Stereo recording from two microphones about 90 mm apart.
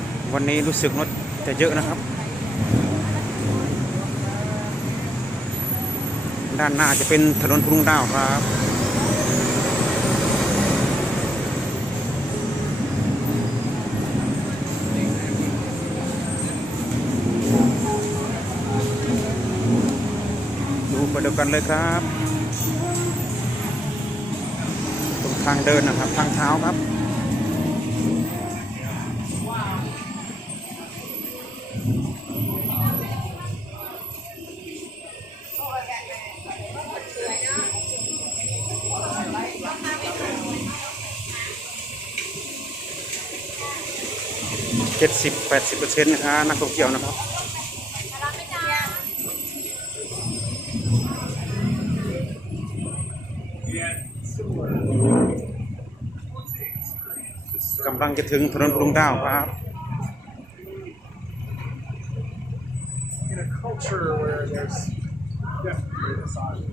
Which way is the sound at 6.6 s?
15° left (ahead or behind).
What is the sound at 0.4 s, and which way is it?
Speech, 20° left (ahead or behind).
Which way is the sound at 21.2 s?
15° left (ahead or behind).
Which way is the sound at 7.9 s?
10° left (ahead or behind).